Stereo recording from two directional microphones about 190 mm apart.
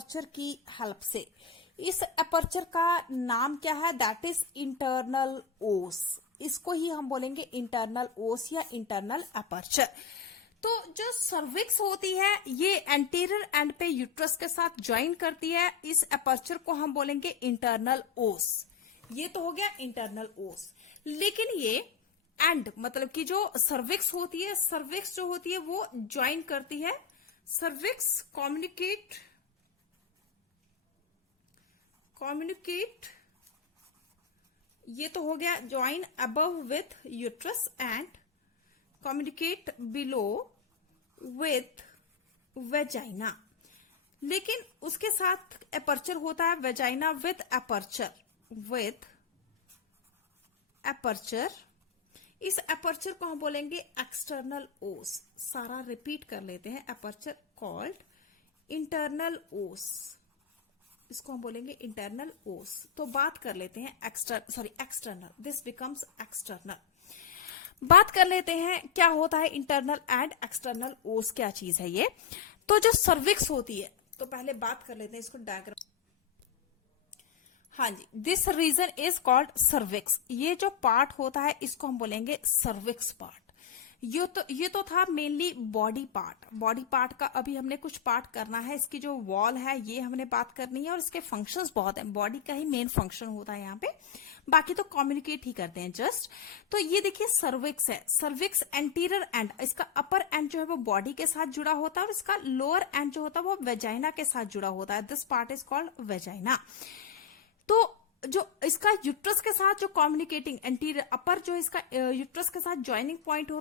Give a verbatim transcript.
Aperture की help से। इस अपर्चर का नाम क्या है? दैट इज इंटरनल ओस। इसको ही हम बोलेंगे इंटरनल ओस या इंटरनल अपर्चर। तो जो सर्विक्स होती है ये एंटीरियर एंड पे यूट्रस के साथ ज्वाइन करती है। इस अपर्चर को हम बोलेंगे इंटरनल ओस। ये तो हो गया इंटरनल ओस। लेकिन ये एंड मतलब कि जो सर्विक्स होती है, सर्विक्स जो होती है वो ज्वाइन करती है। सर्विक्स कम्युनिकेट कम्युनिकेट ये तो हो गया join above with uterus and communicate below with vagina. लेकिन उसके साथ अपर्चर होता है vagina with aperture with aperture. इस अपर्चर को हम बोलेंगे एक्सटर्नल ओस। सारा रिपीट कर लेते हैं। अपर्चर कॉल्ड इंटरनल ओस, इसको हम बोलेंगे इंटरनल ओस। तो बात कर लेते हैं external sorry external, this becomes external. बात कर लेते हैं क्या होता है इंटरनल एंड एक्सटर्नल ओस, क्या चीज है ये। तो जो सर्विक्स होती है, तो पहले बात कर लेते हैं इसको डायग्राम। हाँ जी, this reason is called cervix. ये जो पार्ट होता है इसको हम बोलेंगे सर्विक्स पार्ट। ये तो ये तो था mainly body part. Body part का अभी हमने कुछ पार्ट करना है। इसकी जो वॉल है ये हमने बात करनी है और इसके फंक्शंस बहुत हैं। बॉडी का ही मेन फंक्शन होता है यहाँ पे, बाकी तो कम्युनिकेट ही करते हैं जस्ट। तो ये देखिए सर्विक्स है। सर्विक्स एंटीरियर एंड, इसका अपर एंड जो है वो बॉडी के साथ जुड़ा होता है और इसका लोअर एंड जो होता है वो वेजाइना के साथ जुड़ा होता है। This part is called vagina. तो जो इसका यूट्रस के साथ जो कम्युनिकेटिंग एंटीरियर अपर जो इसका यूट्रस के साथ ज्वाइनिंग पॉइंट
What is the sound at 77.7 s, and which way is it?
A woman's voice, 40° left (ahead or behind).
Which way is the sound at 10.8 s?
40° left (ahead or behind).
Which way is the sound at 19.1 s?
40° left (ahead or behind).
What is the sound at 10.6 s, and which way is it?
A woman's voice, 50° left (ahead or behind).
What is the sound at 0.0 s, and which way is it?
A woman's voice, 20° left (ahead or behind).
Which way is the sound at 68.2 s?
40° left (ahead or behind).